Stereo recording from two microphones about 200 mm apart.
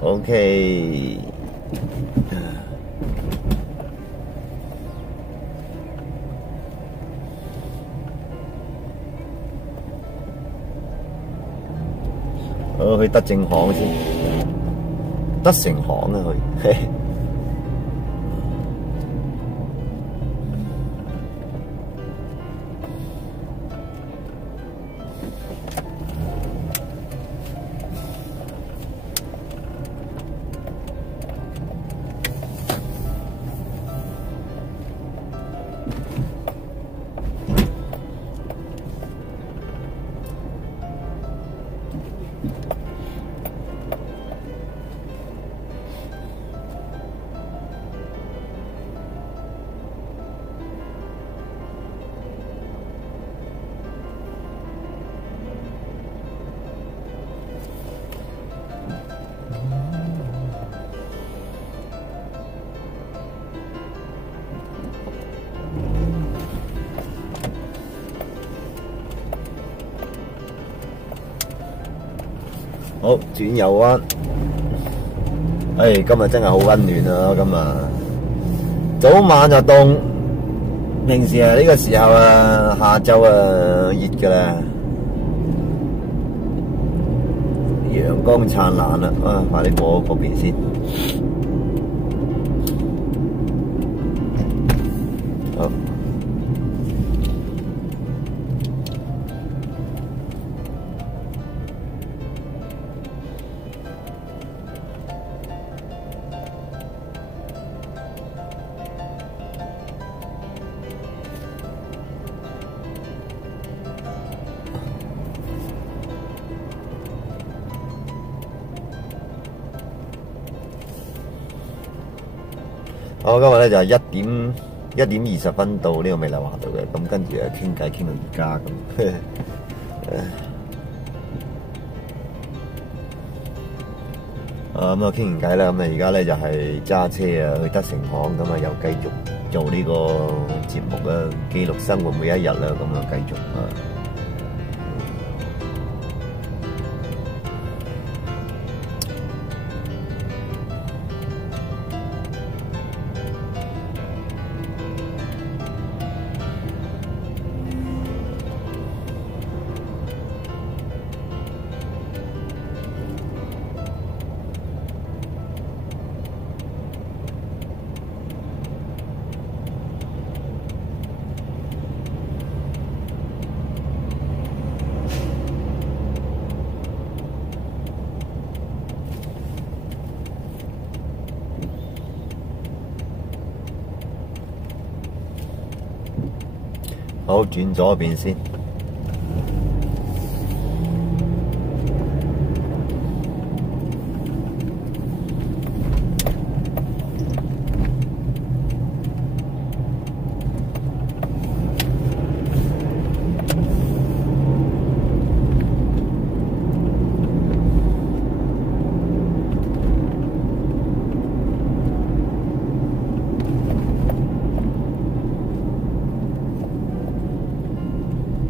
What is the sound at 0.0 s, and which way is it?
Speech, 25° left (ahead or behind).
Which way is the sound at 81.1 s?
25° left (ahead or behind).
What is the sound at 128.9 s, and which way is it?
Speech, 20° left (ahead or behind).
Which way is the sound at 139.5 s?
25° left (ahead or behind).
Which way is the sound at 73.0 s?
25° left (ahead or behind).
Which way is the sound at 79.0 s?
20° left (ahead or behind).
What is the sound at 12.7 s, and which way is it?
Speech, 25° left (ahead or behind).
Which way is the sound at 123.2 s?
20° left (ahead or behind).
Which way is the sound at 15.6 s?
20° left (ahead or behind).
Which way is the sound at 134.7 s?
25° left (ahead or behind).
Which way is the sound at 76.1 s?
20° left (ahead or behind).